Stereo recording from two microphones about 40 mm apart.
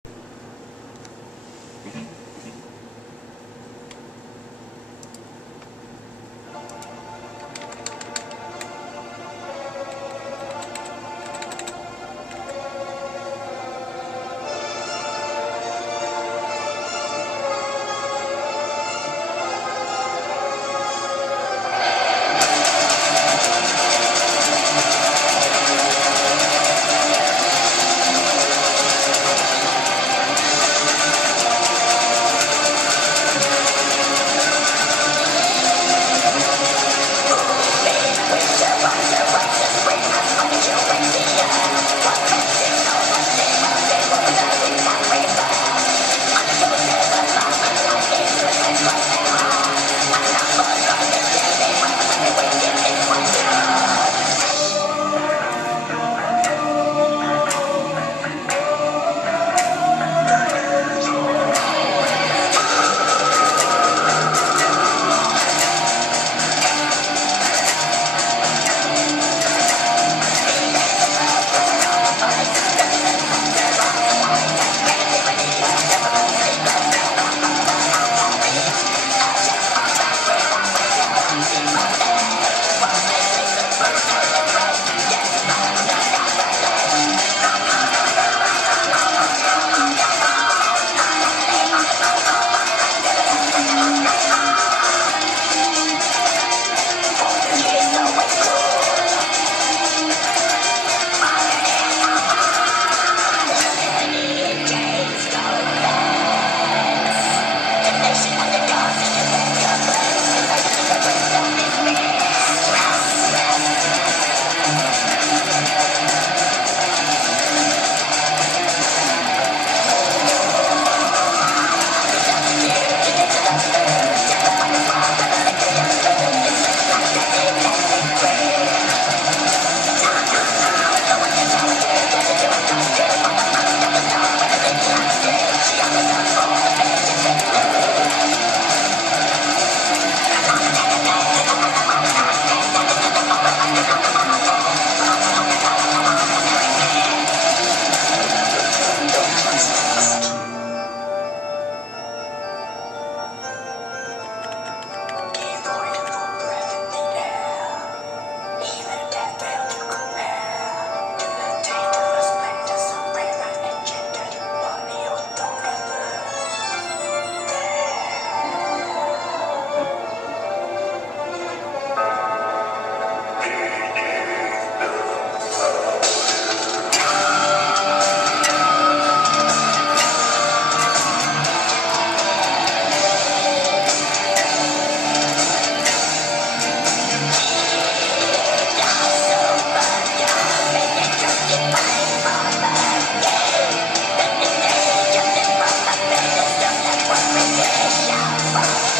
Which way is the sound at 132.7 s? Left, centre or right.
Centre.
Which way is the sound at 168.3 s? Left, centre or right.
Centre.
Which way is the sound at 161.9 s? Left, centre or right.
Centre.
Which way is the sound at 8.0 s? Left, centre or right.
Left.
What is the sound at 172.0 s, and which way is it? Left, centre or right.
Music, centre.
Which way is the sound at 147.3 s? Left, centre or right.
Left.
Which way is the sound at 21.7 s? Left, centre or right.
Left.